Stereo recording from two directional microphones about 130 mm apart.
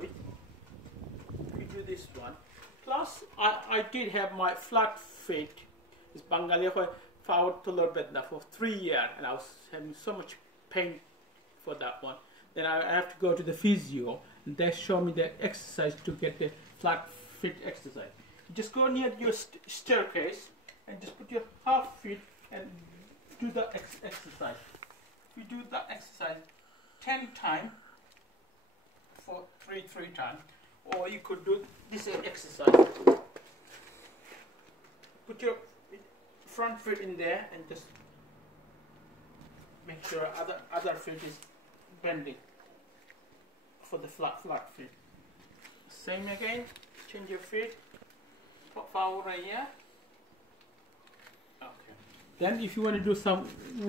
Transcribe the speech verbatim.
we do this one. Plus, I, I did have my flat feet. It's Bangali for three years, and I was having so much pain for that one. Then I have to go to the physio, and they show me the exercise to get the flat feet exercise. Just go near your st staircase and just put your half feet and do the ex exercise. We do that exercise ten times for three, three times. Or you could do this exercise. Put your front foot in there and just make sure other other foot is bending for the flat flat foot. Same again. Change your feet. Pop forward right here. Okay. Then if you want to do some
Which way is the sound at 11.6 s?
35° left (ahead or behind).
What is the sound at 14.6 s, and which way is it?
Speech, 35° left (ahead or behind).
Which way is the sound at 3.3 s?
60° left (ahead or behind).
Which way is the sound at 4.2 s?
35° left (ahead or behind).